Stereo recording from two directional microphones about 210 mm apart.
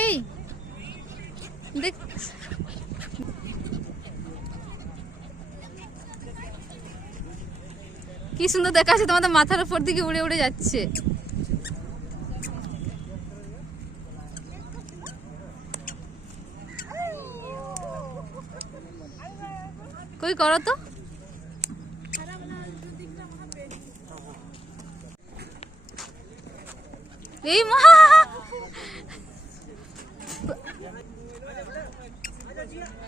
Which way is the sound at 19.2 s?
10° left (ahead or behind).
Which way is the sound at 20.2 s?
5° left (ahead or behind).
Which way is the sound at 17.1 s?
10° left (ahead or behind).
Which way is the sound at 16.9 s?
10° right (ahead or behind).